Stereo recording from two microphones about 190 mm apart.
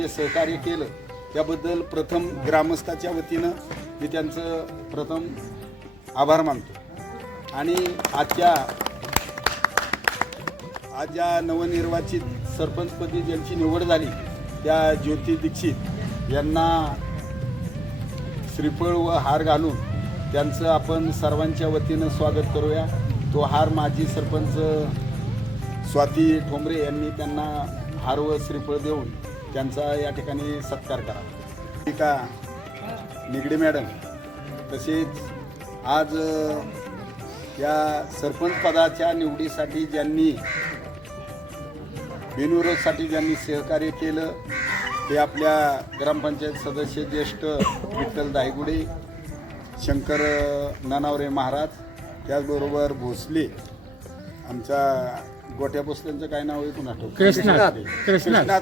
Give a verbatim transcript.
सहकार्य केलं त्याबद्दल प्रथम ग्रामस्थाच्या वतीनं मी त्यांचं प्रथम आभार मानतो। आणि आजच्या आज ज्या नवनिर्वाचित सरपंचपदी ज्यांची निवड झाली त्या ज्योती दीक्षित यांना श्रीफळ व हार घालून त्यांचं आपण सर्वांच्या वतीनं स्वागत करूया। तो हार माजी सरपंच स्वाती ठोंबरे यांनी त्यांना हार व श्रीफळ देऊन त्यांचा या ठिकाणी सत्कार करा। टीका निगडे मॅडम तसेच आज या सरपंच पदाच्या निवडीसाठी ज्यांनी बिनविरोधसाठी ज्यांनी सहकार्य केलं ते आपल्या ग्रामपंचायत सदस्य ज्येष्ठ विठ्ठल दायगुडे, शंकर नानावरे महाराज, त्याचबरोबर भोसले आमचा गोट्या भोसलेंचं काय नाव आहे कुणास ठाऊक, कृष्णा कृष्णा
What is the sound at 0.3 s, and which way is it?
Speech, 5° left (ahead or behind).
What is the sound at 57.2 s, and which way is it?
Speech, 70° right (ahead or behind).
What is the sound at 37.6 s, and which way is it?
Speech, centre (ahead or behind).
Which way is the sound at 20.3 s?
5° left (ahead or behind).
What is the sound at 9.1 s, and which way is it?
Clapping, 40° right (ahead or behind).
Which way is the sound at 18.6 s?
5° left (ahead or behind).